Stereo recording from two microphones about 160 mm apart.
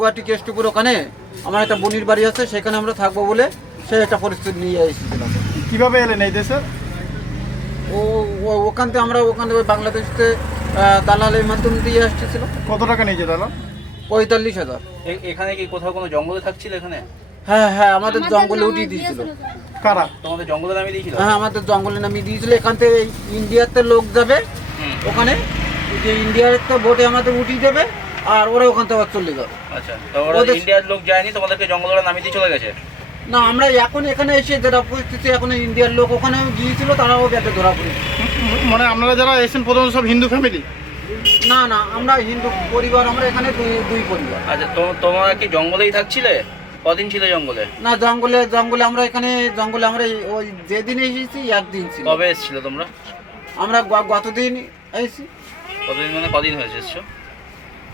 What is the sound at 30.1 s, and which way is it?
Speech, 25° right (ahead or behind).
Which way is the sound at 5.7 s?
15° left (ahead or behind).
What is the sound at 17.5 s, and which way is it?
A man's voice, 5° right (ahead or behind).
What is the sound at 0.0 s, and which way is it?
A man's voice, 10° right (ahead or behind).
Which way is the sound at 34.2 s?
30° right (ahead or behind).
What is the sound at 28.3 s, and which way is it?
Speech, 30° right (ahead or behind).